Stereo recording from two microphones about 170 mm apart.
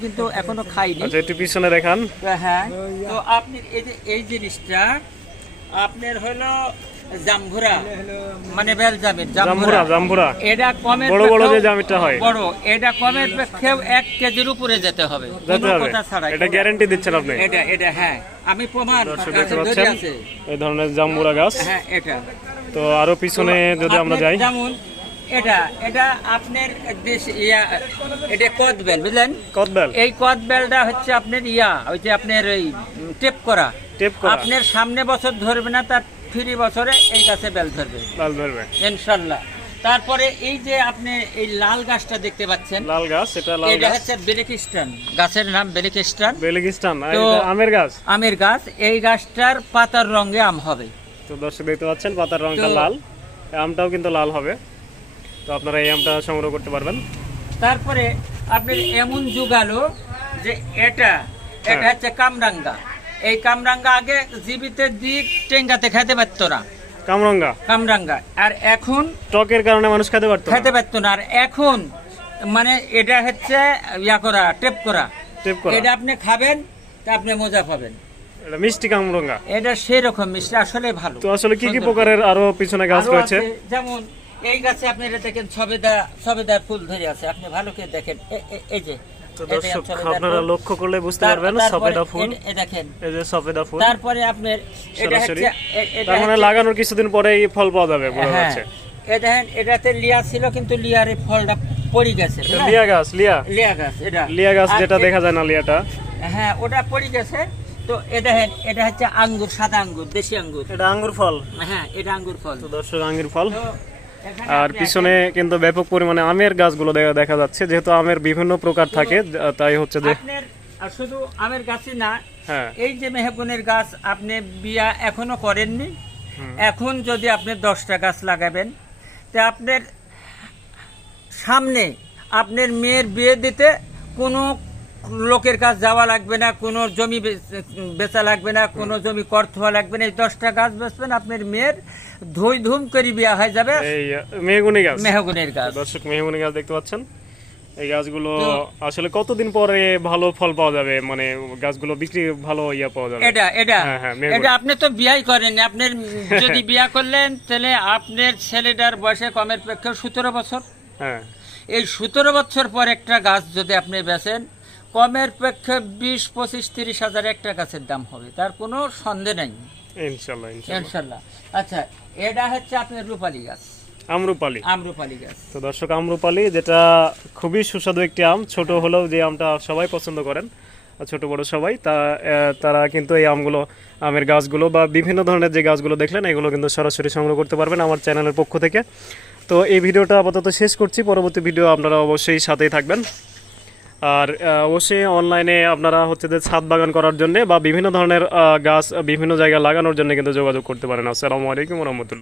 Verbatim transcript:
কিন্তু এখনো খাইনি। আচ্ছা একটু পিছনে দেখান। হ্যাঁ, তো আপনি এই যে এই জিনিসটা আপনার হলো জাম্বুরা, মানে বেলজামের জাম্বুরা, জাম্বুরা এটা কমের বড় বড় যে জামটা হয় বড়, এটা কমের পক্ষে এক কেজির উপরে যেতে হবে, কোনো কথা ছাড়া। এটা গ্যারান্টি দিচ্ছেন আপনি? এটা এটা হ্যাঁ, আমি প্রমাণ কাছে ধরে আছে এই ধরনের জাম্বুরা গাছ। হ্যাঁ এটা তো আরো পিছনে যদি আমরা যাই, যেমন এটা এটা আপনার দেশ ইয়া, এটা কদবেল, বুঝলেন? কদবেল, এই কদবেলটা হচ্ছে আপনার ইয়া, ওই যে আপনার ওই টেপ করা, টেপ করা। আপনার সামনে বছর ধরবে না, তার ফ্রি বছরে এই গাছে বেল ধরবে, বেল ধরবে ইনশাআল্লাহ। তারপরে এই যে আপনি এই লাল গাছটা দেখতে পাচ্ছেন, লাল গাছ, এটা লাল গাছ, এটা হচ্ছে বেলিকিস্টান, গাছের নাম বেলিকিস্টান। বেলিকিস্টান এটা আমের গাছ, আমের গাছ। এই গাছটার পাতার রঙে আম হবে। তো দর্শক দেখতে পাচ্ছেন পাতার রংটা লাল, আমটাও কিন্তু লাল হবে। তো আপনারা এই আমটা সংগ্রহ করতে পারবেন। তারপরে আপনি এমন যুগালো যে এটা এটা হচ্ছে কামরাঙ্গা। এই কামরাঙ্গা আগে জীবিতের দিক টেঙ্গাতে খেতে পারতো না, কামরাঙ্গা কামরাঙ্গা আর এখন টকের কারণে মানুষ খেতে পারতো খেতে পারতো না। আর এখন মানে এটা হচ্ছে ইয়া করা, টেপ করা, টেপ করা। এটা আপনি খাবেন তা আপনি মজা পাবেন। এটা মিষ্টি কামরাঙ্গা, এটা সেই রকম মিষ্টি, আসলে ভালো। তো আসলে কি কি প্রকারের আরো পিছনে গাছ রয়েছে? যেমন এই গাছে আপনি এটা দেখেন সবেদা, সবেদার ফুল ধরে আছে, আপনি ভালো করে দেখেন এই যে। তো দর্শক আপনারা লক্ষ্য করলে বুঝতে পারবেন সবেদা ফুল, এই দেখেন এই যে সবেদা ফুল। তারপরে আপনার এটা হচ্ছে এটা মানে লাগানোর কিছুদিন পরেই ফল পাওয়া যাবে বলা হচ্ছে। এই দেখেন এটাতে লিয়া ছিল, কিন্তু লিয়ারে ফলটা পড়ে গেছে। লিয়া গাছ, লিয়া লিয়া গাছ, এটা লিয়া গাছ যেটা দেখা যায় না, লিয়াটা হ্যাঁ ওটা পড়ে গেছে। তো এটা দেখেন এটা হচ্ছে আঙ্গুর, সাদা আঙ্গুর, দেশি আঙ্গুর, এটা আঙ্গুর ফল। হ্যাঁ এটা আঙ্গুর ফল। তো দর্শক আঙ্গুর ফল। আর পিছনে কিন্তু ব্যাপক পরিমাণে আমের গাছগুলো দেখা যাচ্ছে, যেহেতু আমের বিভিন্ন প্রকার থাকে, তাই হচ্ছে যে শুধু আমের গাছই না, এই যে মেহগুনের গাছ আপনি বিয়া এখনো করেননি, এখন যদি আপনি দশটা গাছ লাগাবেন, তা আপনার সামনে আপনার মেয়ের বিয়ে দিতে কোনো লোকের কাছ যাওয়া লাগবে না, কোনো জমি বেচা লাগবে না, কোনো জমি করতে হওয়া লাগবে না। এই দশটা গাছ বেচবেন, আপনার মেয়ের ধুই ধুম করে বিয়া হয়ে যাবে। এই মেহগুনি গাছ, মেহগুনির গাছ। দর্শক মেহগুনি গাছ দেখতে পাচ্ছেন, এই গাছগুলো আসলে কতদিন পরে ভালো ফল পাওয়া যাবে, মানে গাছগুলো বিক্রি ভালো ইয়া পাওয়া যাবে? এটা এটা এটা আপনি তো বিয়াই করেন, আপনার যদি বিয়া করলেন তাহলে আপনার ছেলেটার বয়সে কমের পক্ষে সতেরো বছর। হ্যাঁ এই সতেরো বছর পর একটা গাছ যদি আপনি বেচেন, কমের পক্ষে বিশ পঁচিশ তিরিশ হাজার একটা গাছের দাম হবে, তার কোনো সন্দেহ নেই ইনশাআল্লাহ ইনশাআল্লাহ। আচ্ছা এটা হচ্ছে আপনার রূপালী গাছ, আমরুপালি, আমরুপালি গাছ। তো দর্শক আমরুপালি যেটা খুবই সুস্বাদু একটি আম, ছোট হলেও যে আমটা সবাই পছন্দ করেন, ছোট বড় সবাই, তা তারা কিন্তু এই আমগুলো, আমের গাছগুলো বা বিভিন্ন ধরনের যে গাছগুলো দেখলেন, এগুলো কিন্তু সরাসরি সংগ্রহ করতে পারবেন আমার চ্যানেলের পক্ষ থেকে। তো এই ভিডিওটা আপাতত শেষ করছি, পরবর্তী ভিডিও আপনারা অবশ্যই সাথেই থাকবেন। আর অবশ্যই অনলাইনে আপনারা হচ্ছে যে ছাদ বাগান করার জন্য বা বিভিন্ন ধরনের গাছ বিভিন্ন জায়গায় লাগানোর জন্য কিন্তু যোগাযোগ করতে পারেন। আসসালামু আলাইকুম ওয়া রাহমাতুল্লাহ।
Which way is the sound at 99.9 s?
40° left (ahead or behind).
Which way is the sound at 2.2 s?
20° left (ahead or behind).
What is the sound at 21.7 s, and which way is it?
Speech, 55° left (ahead or behind).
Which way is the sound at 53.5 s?
5° right (ahead or behind).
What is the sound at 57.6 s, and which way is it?
A man's voice, 25° left (ahead or behind).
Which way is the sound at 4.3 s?
50° left (ahead or behind).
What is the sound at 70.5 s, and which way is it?
A man's voice, 15° left (ahead or behind).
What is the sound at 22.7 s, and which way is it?
Speech, centre (ahead or behind).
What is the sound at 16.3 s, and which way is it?
Speech, centre (ahead or behind).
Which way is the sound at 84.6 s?
45° left (ahead or behind).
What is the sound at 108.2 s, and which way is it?
A man's voice, centre (ahead or behind).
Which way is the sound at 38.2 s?
Centre (ahead or behind).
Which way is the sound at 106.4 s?
15° left (ahead or behind).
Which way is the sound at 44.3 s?
65° left (ahead or behind).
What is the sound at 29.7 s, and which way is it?
A man's voice, 5° left (ahead or behind).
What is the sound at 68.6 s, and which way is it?
Speech, 20° left (ahead or behind).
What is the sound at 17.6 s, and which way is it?
A man's voice, 60° left (ahead or behind).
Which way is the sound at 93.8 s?
35° left (ahead or behind).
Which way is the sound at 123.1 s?
15° left (ahead or behind).